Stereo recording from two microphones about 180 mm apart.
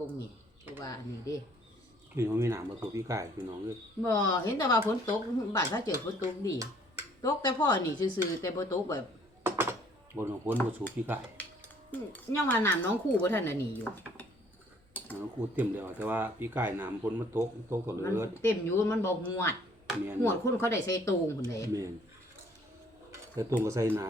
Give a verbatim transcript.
ตรงนี่เพราะว่าอันนี้ดิพี่น้องมีหนามมาตกพี่ไก่พี่น้องเลยบ่เห็นแต่ว่าฝนตกบ้านถ้าเจอฝนตกดีตกแต่พ่อนี่ซื่อๆแต่บ่ตกแบบบนของฝนบ่สูบพี่ไก่ยังว่าน้ำน้องคู่บ่ทันอันนี้อยู่น้องคู่เต็มแล้วแต่ว่าพี่ไก่น้ำฝนมันตกตกตลอดมันเต็มอยู่มันบ่หวดหวดคุณเขาได้ใส่ตูงพุ่นเด้แม่นใส่ตูงก็ใส่นา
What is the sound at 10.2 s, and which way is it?
Speech, 10° right (ahead or behind).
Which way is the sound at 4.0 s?
15° left (ahead or behind).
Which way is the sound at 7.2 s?
20° left (ahead or behind).